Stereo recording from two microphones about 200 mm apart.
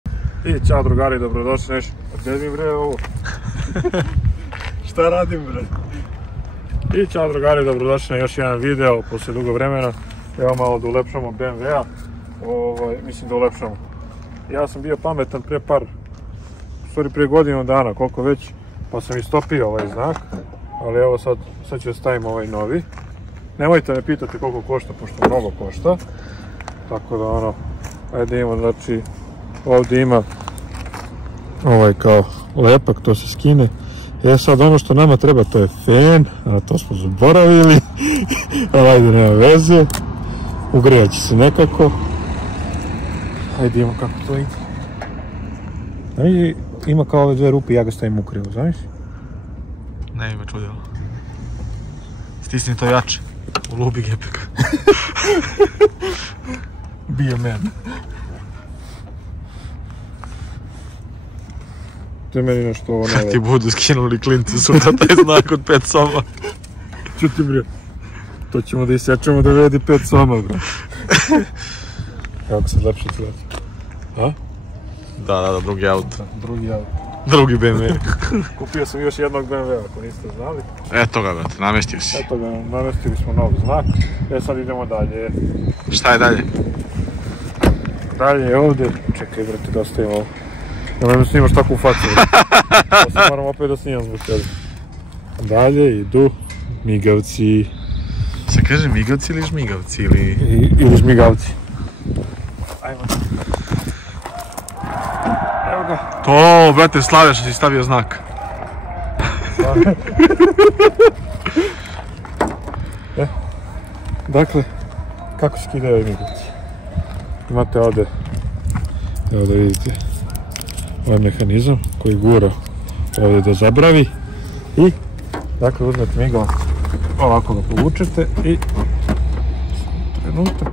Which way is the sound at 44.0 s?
55° right (ahead or behind).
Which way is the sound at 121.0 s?
40° right (ahead or behind).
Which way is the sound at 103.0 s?
10° right (ahead or behind).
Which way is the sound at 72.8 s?
40° right (ahead or behind).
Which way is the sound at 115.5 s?
45° right (ahead or behind).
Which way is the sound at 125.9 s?
5° right (ahead or behind).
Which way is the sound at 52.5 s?
5° right (ahead or behind).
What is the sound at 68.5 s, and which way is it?
Speech, 5° right (ahead or behind).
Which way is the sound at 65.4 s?
5° right (ahead or behind).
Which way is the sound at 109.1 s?
10° right (ahead or behind).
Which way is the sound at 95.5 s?
35° right (ahead or behind).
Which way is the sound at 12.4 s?
15° right (ahead or behind).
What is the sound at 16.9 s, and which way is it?
Speech, 10° right (ahead or behind).